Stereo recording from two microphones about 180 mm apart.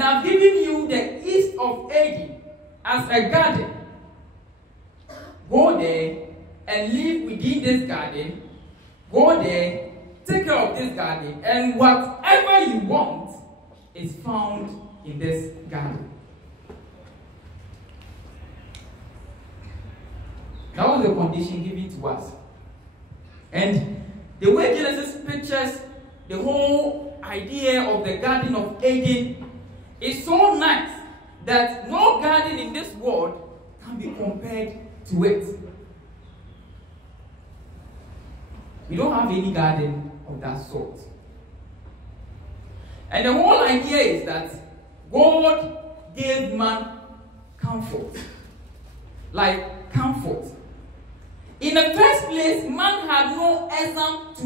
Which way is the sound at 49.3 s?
10° right (ahead or behind).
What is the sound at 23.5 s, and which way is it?
A man's voice, 5° right (ahead or behind).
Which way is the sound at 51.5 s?
5° right (ahead or behind).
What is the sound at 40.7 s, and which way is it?
Speech, 55° right (ahead or behind).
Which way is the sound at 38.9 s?
10° right (ahead or behind).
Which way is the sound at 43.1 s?
10° right (ahead or behind).